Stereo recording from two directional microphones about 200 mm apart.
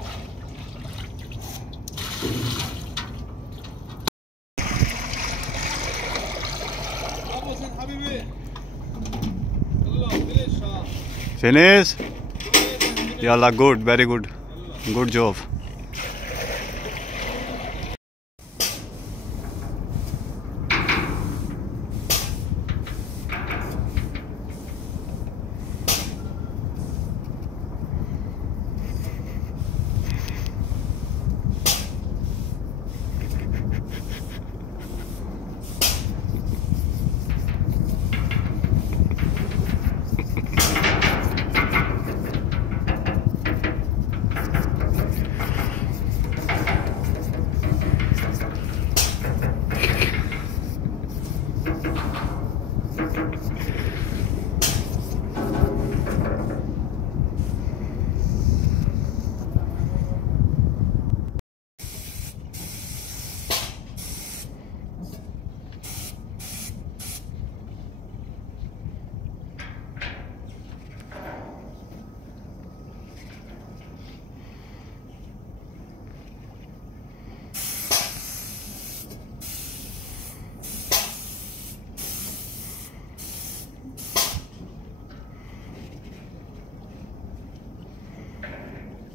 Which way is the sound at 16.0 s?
45° left (ahead or behind).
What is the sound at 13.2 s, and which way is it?
Speech, 5° right (ahead or behind).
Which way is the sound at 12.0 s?
40° left (ahead or behind).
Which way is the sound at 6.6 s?
20° right (ahead or behind).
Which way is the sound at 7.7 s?
50° right (ahead or behind).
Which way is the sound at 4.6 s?
40° right (ahead or behind).